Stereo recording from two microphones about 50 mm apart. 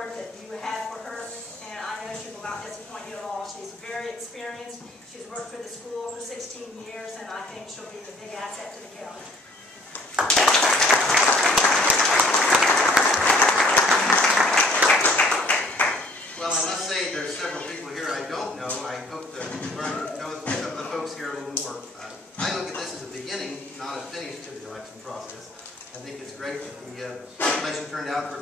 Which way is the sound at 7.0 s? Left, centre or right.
Centre.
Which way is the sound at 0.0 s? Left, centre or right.
Centre.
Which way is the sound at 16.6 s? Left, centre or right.
Centre.